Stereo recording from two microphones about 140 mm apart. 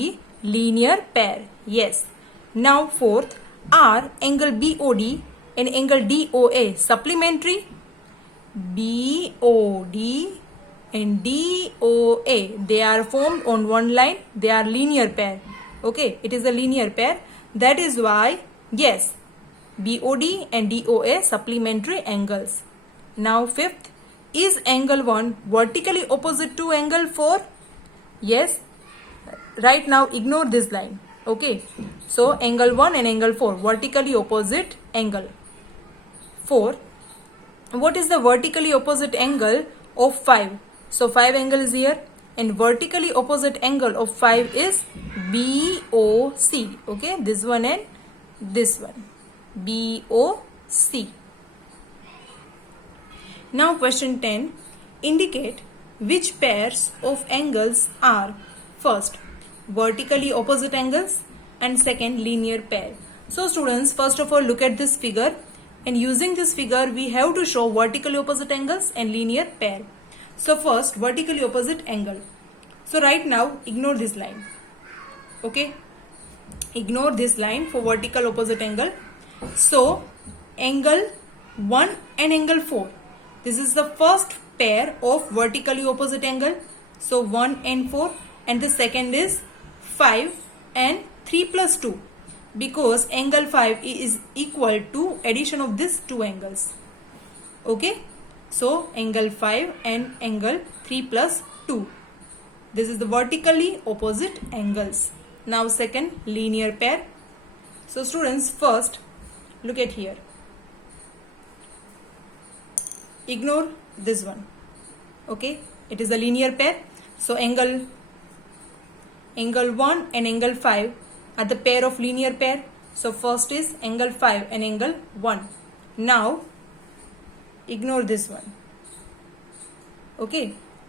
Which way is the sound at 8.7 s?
40° left (ahead or behind).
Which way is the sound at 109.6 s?
50° left (ahead or behind).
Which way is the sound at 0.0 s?
35° left (ahead or behind).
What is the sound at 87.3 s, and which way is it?
A woman's voice, 50° left (ahead or behind).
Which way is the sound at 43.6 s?
40° left (ahead or behind).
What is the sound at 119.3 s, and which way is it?
A woman's voice, 50° left (ahead or behind).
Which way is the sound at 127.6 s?
50° left (ahead or behind).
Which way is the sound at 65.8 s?
45° left (ahead or behind).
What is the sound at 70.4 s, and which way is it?
A woman's voice, 60° left (ahead or behind).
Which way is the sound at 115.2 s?
50° left (ahead or behind).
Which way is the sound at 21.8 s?
40° left (ahead or behind).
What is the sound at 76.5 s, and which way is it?
A woman's voice, 50° left (ahead or behind).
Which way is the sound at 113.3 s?
50° left (ahead or behind).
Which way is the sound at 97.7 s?
50° left (ahead or behind).